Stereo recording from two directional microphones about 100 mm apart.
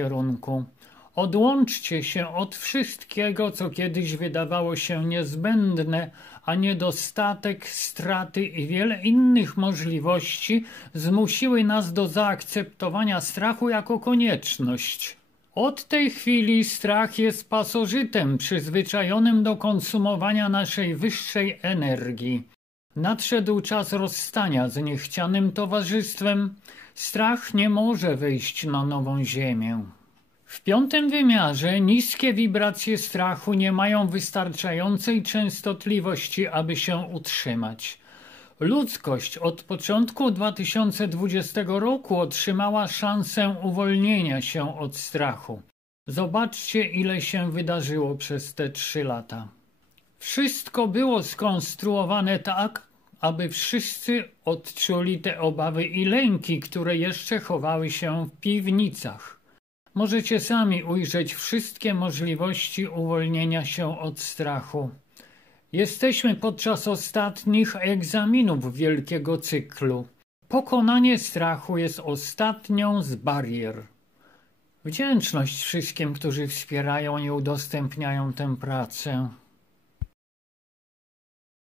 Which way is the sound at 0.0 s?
25° left (ahead or behind).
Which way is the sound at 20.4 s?
20° left (ahead or behind).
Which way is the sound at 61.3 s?
20° left (ahead or behind).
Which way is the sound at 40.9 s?
20° left (ahead or behind).